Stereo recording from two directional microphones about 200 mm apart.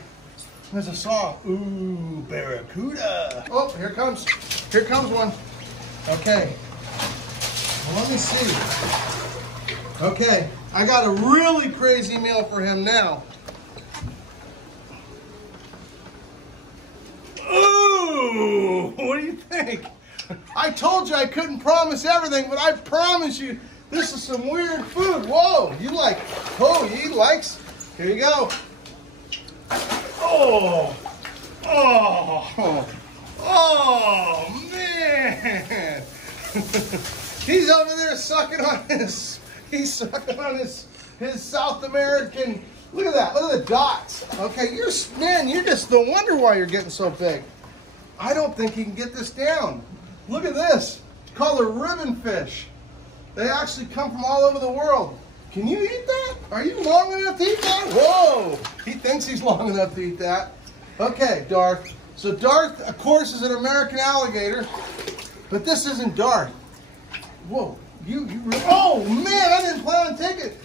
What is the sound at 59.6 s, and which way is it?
A man's voice, 15° right (ahead or behind).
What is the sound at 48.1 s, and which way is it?
A man's voice, 15° right (ahead or behind).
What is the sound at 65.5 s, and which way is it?
A man's voice, 20° right (ahead or behind).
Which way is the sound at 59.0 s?
35° right (ahead or behind).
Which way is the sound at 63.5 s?
20° right (ahead or behind).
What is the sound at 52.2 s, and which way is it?
A man's voice, 10° right (ahead or behind).